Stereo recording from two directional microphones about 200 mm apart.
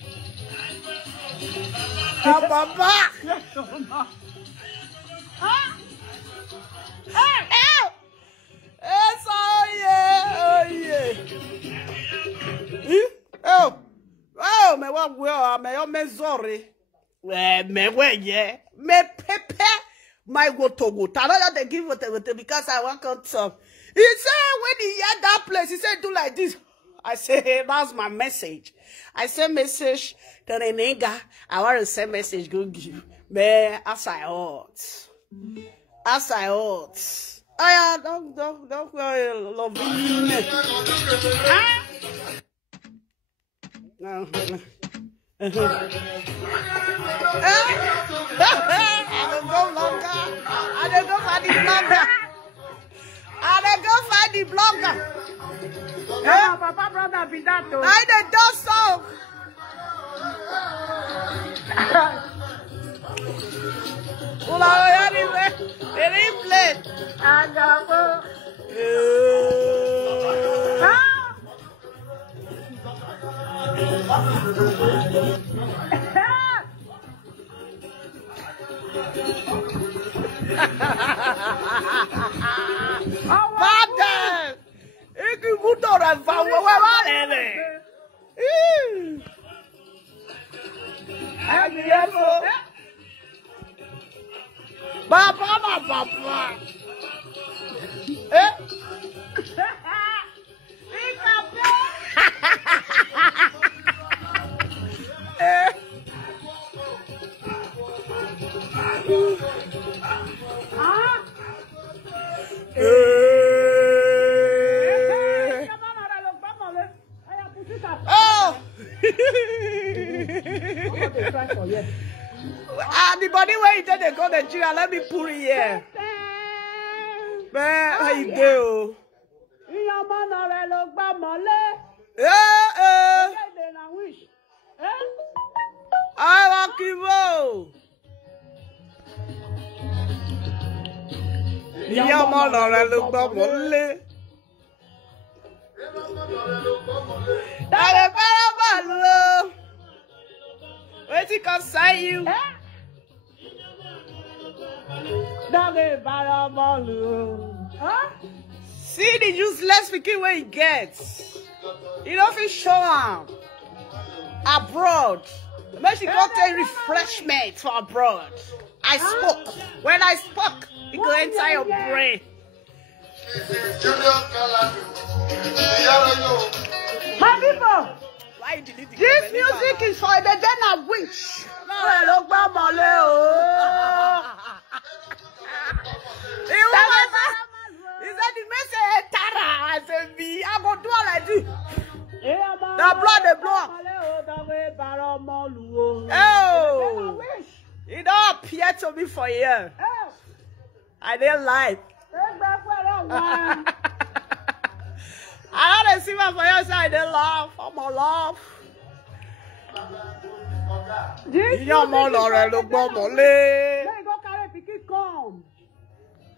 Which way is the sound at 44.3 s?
45° left (ahead or behind).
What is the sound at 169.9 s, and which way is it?
A man's voice, 10° right (ahead or behind).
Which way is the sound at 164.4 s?
Centre (ahead or behind).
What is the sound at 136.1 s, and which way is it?
Music, centre (ahead or behind).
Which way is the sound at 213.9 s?
40° left (ahead or behind).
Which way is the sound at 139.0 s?
45° left (ahead or behind).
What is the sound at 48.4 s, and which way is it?
Speech, centre (ahead or behind).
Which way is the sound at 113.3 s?
10° left (ahead or behind).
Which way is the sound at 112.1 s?
55° left (ahead or behind).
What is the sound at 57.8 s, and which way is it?
A woman's voice, 10° right (ahead or behind).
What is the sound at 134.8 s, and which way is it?
Music, 50° left (ahead or behind).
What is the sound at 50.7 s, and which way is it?
A woman's voice, 10° right (ahead or behind).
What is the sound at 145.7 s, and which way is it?
Music, 45° left (ahead or behind).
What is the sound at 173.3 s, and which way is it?
Music, 55° left (ahead or behind).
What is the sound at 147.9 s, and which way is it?
Child singing, centre (ahead or behind).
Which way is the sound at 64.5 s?
10° right (ahead or behind).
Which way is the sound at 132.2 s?
Centre (ahead or behind).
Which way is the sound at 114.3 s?
5° right (ahead or behind).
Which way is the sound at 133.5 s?
50° left (ahead or behind).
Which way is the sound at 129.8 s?
45° left (ahead or behind).